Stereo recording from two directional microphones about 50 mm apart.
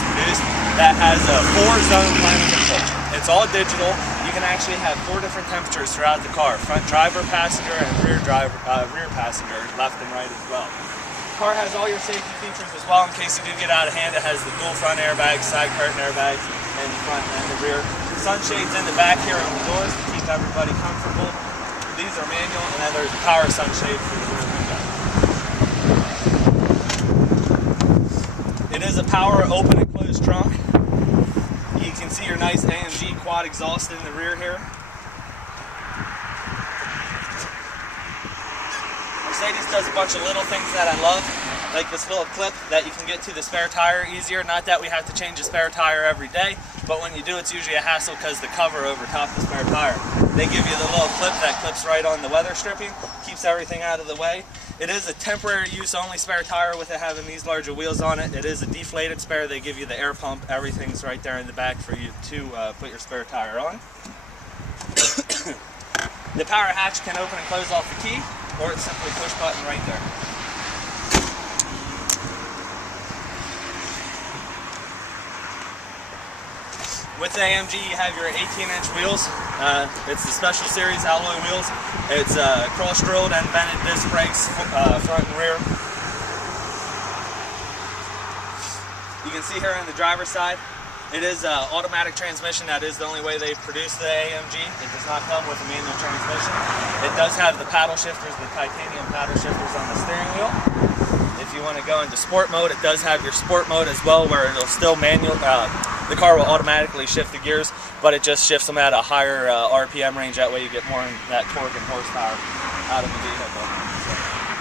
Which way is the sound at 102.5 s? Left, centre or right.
Centre.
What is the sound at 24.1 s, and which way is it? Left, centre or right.
Vehicle, right.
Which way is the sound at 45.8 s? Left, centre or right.
Centre.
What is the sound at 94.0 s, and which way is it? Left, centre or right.
Speech, centre.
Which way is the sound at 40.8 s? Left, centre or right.
Right.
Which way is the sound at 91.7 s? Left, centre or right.
Centre.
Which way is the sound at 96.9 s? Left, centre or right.
Right.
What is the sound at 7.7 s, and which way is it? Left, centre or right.
Speech, centre.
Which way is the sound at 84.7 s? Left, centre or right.
Right.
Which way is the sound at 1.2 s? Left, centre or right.
Right.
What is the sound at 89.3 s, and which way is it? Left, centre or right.
Speech, centre.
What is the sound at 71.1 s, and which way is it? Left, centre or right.
Vehicle, centre.